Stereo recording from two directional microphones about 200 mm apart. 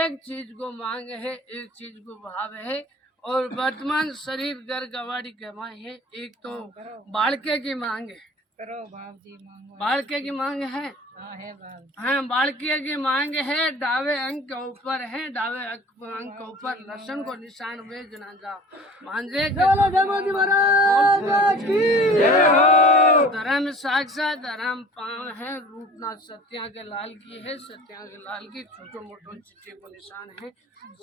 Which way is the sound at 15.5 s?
10° left (ahead or behind).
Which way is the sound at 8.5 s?
35° right (ahead or behind).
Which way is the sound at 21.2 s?
10° right (ahead or behind).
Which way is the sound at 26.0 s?
20° left (ahead or behind).